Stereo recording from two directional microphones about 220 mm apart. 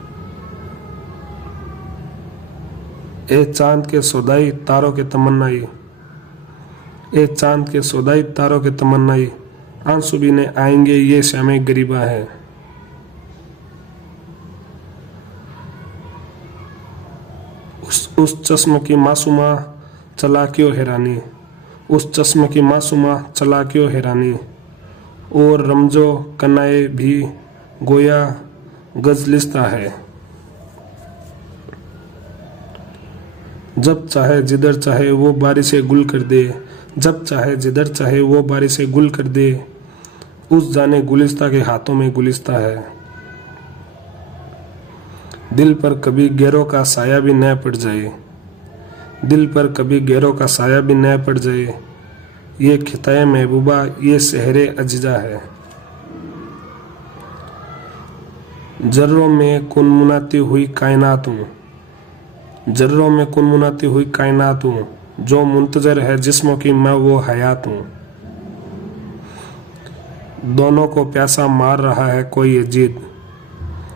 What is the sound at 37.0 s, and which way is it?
Speech, 50° right (ahead or behind).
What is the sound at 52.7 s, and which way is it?
Speech, 50° right (ahead or behind).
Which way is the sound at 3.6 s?
45° right (ahead or behind).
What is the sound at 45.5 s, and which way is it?
Speech, 50° right (ahead or behind).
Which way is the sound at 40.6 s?
50° right (ahead or behind).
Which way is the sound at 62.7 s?
45° right (ahead or behind).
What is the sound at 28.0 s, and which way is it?
Speech, 50° right (ahead or behind).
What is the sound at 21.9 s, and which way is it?
Speech, 50° right (ahead or behind).